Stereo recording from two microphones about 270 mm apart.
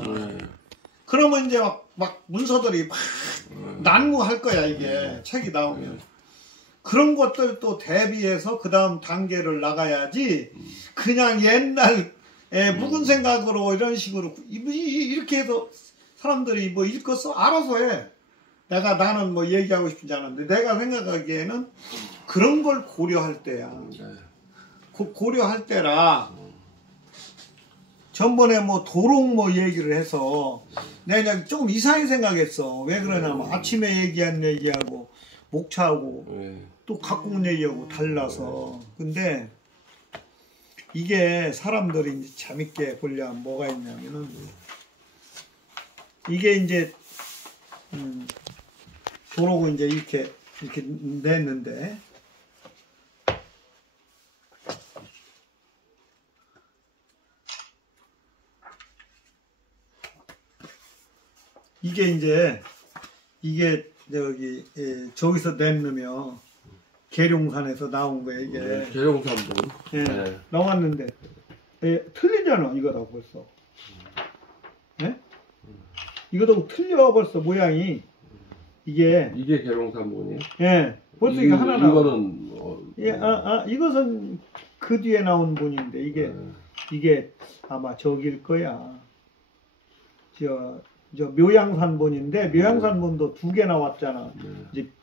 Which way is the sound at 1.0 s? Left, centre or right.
Centre.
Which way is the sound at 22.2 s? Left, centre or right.
Centre.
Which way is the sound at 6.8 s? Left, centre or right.
Centre.